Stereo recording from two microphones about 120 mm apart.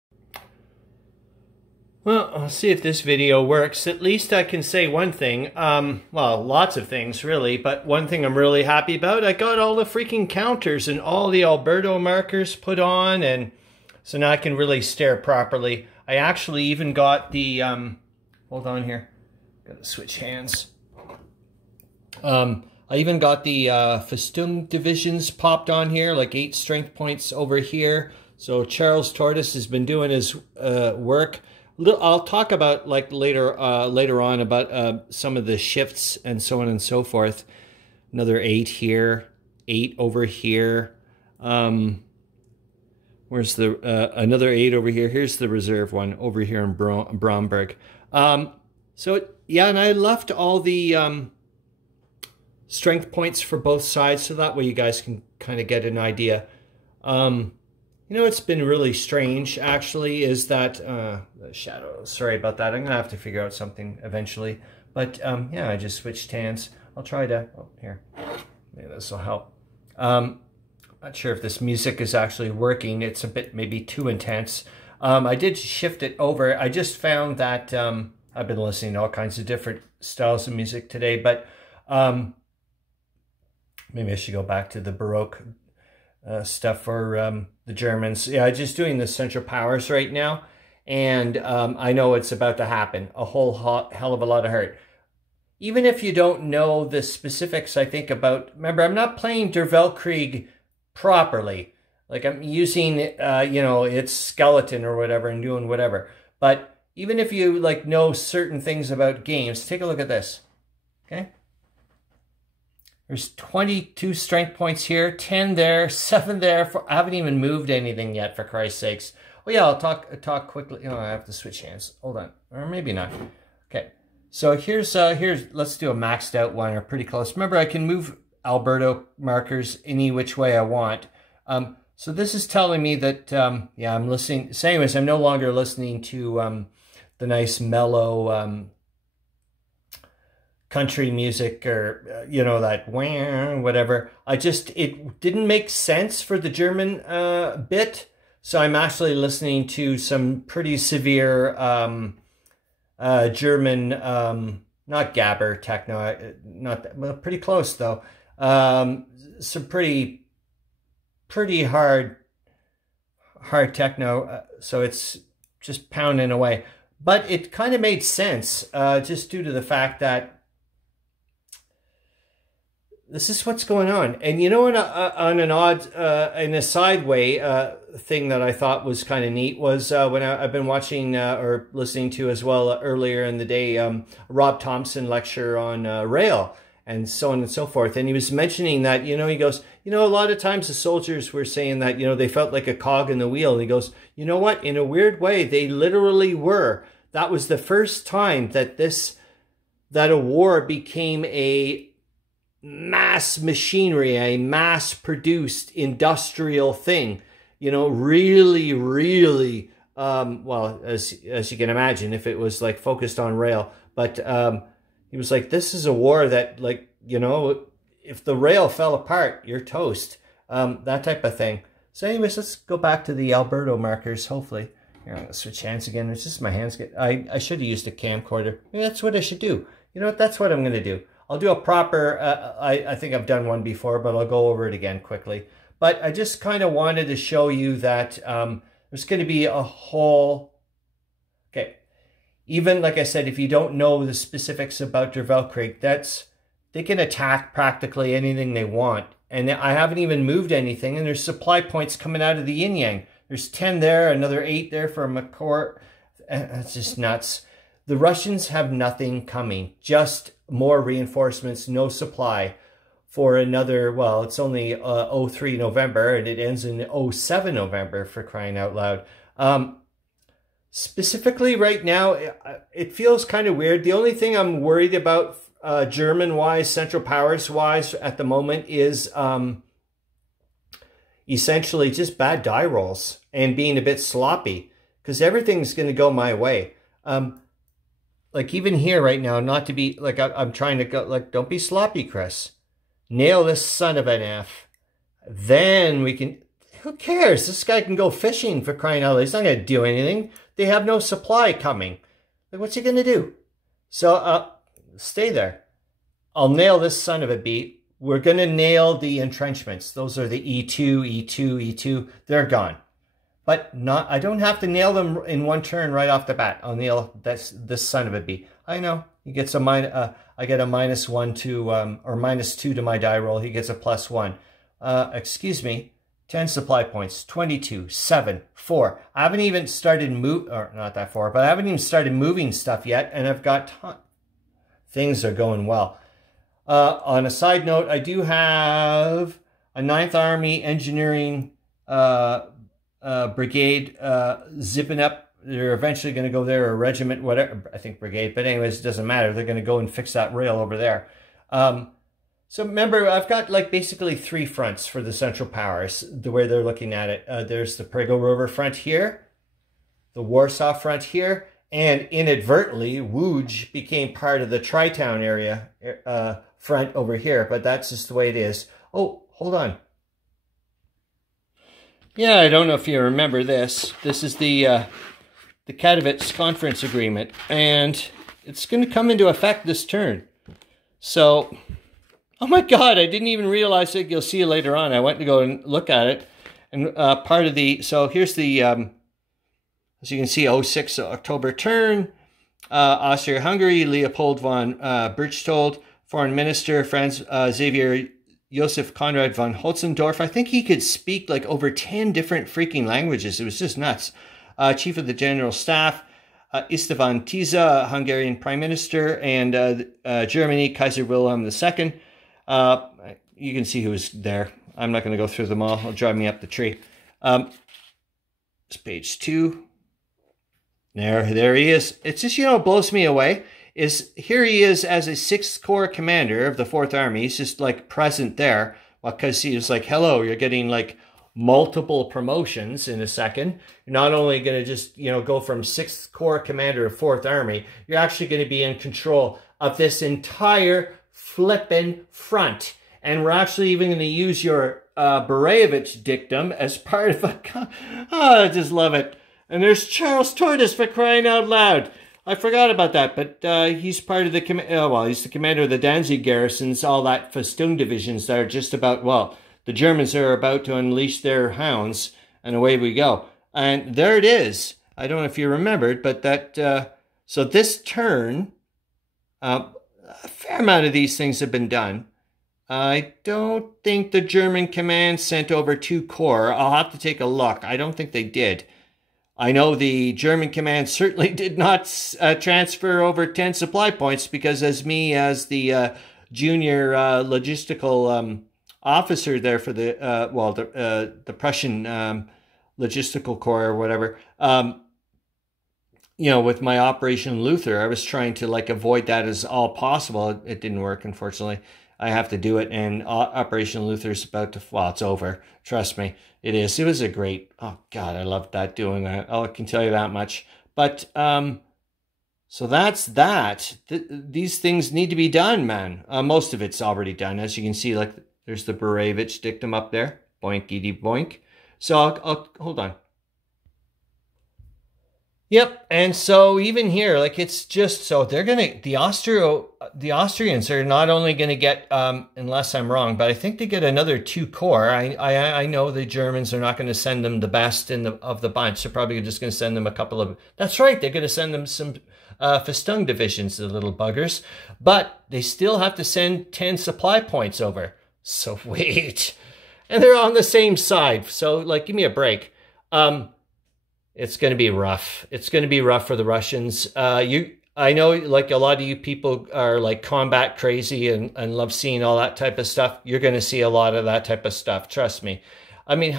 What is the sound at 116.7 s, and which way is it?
Speech, 10° right (ahead or behind).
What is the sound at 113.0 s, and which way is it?
Speech, 15° right (ahead or behind).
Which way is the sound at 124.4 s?
20° right (ahead or behind).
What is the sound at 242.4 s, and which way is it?
Speech, 20° right (ahead or behind).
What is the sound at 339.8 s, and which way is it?
Speech, 20° right (ahead or behind).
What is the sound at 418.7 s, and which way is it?
Speech, centre (ahead or behind).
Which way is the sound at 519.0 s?
5° right (ahead or behind).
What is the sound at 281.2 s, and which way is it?
Speech, 20° right (ahead or behind).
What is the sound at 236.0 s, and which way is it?
Speech, 25° right (ahead or behind).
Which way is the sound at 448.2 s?
10° right (ahead or behind).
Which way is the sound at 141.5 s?
25° right (ahead or behind).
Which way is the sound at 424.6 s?
5° right (ahead or behind).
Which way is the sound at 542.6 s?
5° right (ahead or behind).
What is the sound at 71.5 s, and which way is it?
Speech, 15° right (ahead or behind).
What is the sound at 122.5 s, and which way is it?
Speech, 25° right (ahead or behind).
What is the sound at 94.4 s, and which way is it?
Speech, 15° right (ahead or behind).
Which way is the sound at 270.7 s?
20° right (ahead or behind).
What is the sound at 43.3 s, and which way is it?
Speech, 90° right.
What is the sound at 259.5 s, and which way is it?
Speech, 20° right (ahead or behind).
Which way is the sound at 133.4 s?
Centre (ahead or behind).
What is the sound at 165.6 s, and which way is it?
Speech, 15° right (ahead or behind).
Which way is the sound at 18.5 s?
30° right (ahead or behind).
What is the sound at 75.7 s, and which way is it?
Speech, 20° right (ahead or behind).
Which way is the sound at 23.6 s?
60° right (ahead or behind).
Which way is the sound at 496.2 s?
5° right (ahead or behind).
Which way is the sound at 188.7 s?
15° right (ahead or behind).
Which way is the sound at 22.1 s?
75° right (ahead or behind).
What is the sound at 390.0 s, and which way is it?
Speech, centre (ahead or behind).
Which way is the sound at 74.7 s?
15° right (ahead or behind).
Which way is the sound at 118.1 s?
20° right (ahead or behind).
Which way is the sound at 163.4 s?
20° right (ahead or behind).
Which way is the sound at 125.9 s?
15° right (ahead or behind).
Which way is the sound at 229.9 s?
25° right (ahead or behind).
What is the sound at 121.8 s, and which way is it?
Speech, 40° right (ahead or behind).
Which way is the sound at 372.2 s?
5° right (ahead or behind).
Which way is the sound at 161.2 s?
25° right (ahead or behind).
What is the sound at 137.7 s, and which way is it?
Speech, 20° right (ahead or behind).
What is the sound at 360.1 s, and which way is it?
Speech, 20° right (ahead or behind).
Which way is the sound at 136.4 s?
20° right (ahead or behind).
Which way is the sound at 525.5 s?
5° right (ahead or behind).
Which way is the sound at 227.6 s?
55° right (ahead or behind).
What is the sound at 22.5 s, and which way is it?
Speech, 60° right (ahead or behind).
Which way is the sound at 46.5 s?
90° right.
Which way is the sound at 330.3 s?
20° right (ahead or behind).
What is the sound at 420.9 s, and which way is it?
Speech, centre (ahead or behind).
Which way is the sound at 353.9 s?
20° right (ahead or behind).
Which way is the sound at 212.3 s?
20° right (ahead or behind).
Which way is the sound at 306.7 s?
20° right (ahead or behind).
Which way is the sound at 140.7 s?
25° right (ahead or behind).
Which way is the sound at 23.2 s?
80° right.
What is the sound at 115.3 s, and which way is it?
Speech, 15° right (ahead or behind).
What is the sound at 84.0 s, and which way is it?
Speech, 20° right (ahead or behind).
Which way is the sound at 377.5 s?
Centre (ahead or behind).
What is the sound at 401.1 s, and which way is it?
Speech, centre (ahead or behind).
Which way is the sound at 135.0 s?
25° right (ahead or behind).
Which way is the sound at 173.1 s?
15° right (ahead or behind).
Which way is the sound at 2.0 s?
5° right (ahead or behind).